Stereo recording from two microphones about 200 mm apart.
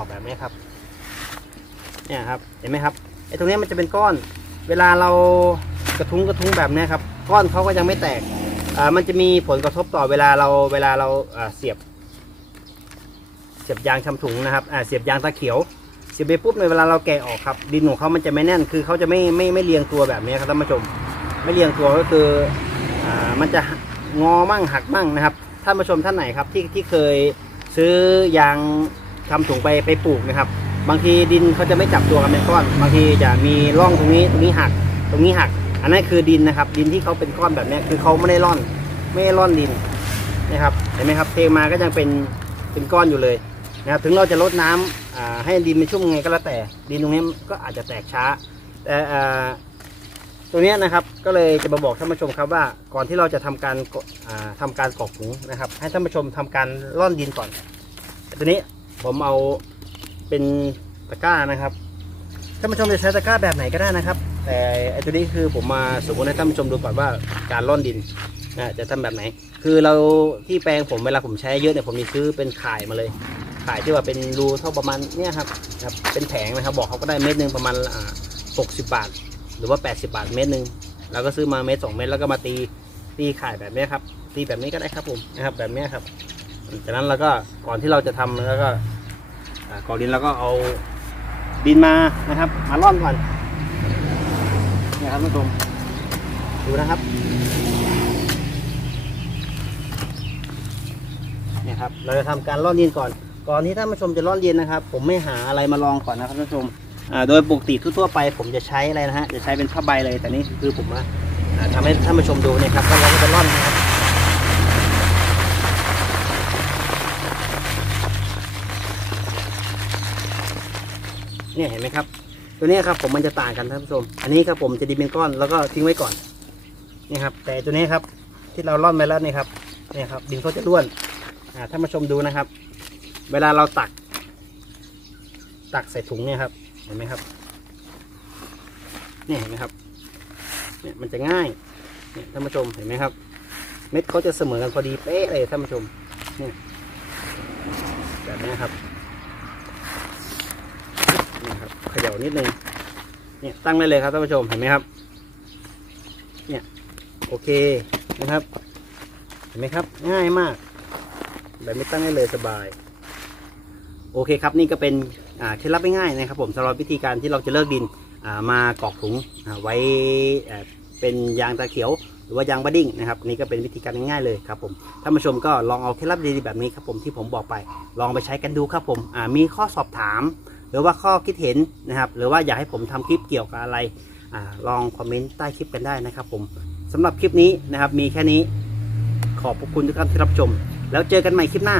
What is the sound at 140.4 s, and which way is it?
Speech, 10° right (ahead or behind).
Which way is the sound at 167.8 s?
10° right (ahead or behind).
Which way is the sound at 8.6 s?
5° right (ahead or behind).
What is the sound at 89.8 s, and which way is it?
Speech, centre (ahead or behind).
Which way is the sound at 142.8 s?
10° right (ahead or behind).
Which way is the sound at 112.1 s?
5° right (ahead or behind).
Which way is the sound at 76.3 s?
10° right (ahead or behind).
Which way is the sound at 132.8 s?
5° right (ahead or behind).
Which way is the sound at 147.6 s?
50° right (ahead or behind).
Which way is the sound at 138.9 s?
5° right (ahead or behind).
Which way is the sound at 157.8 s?
30° right (ahead or behind).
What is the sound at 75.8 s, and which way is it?
Speech, centre (ahead or behind).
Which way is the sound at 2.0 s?
5° right (ahead or behind).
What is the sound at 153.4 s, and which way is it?
Speech, 10° right (ahead or behind).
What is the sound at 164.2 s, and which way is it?
Speech, 10° right (ahead or behind).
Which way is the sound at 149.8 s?
10° right (ahead or behind).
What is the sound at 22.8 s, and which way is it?
Vehicle, 50° right (ahead or behind).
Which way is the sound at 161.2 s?
10° right (ahead or behind).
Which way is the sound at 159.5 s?
10° right (ahead or behind).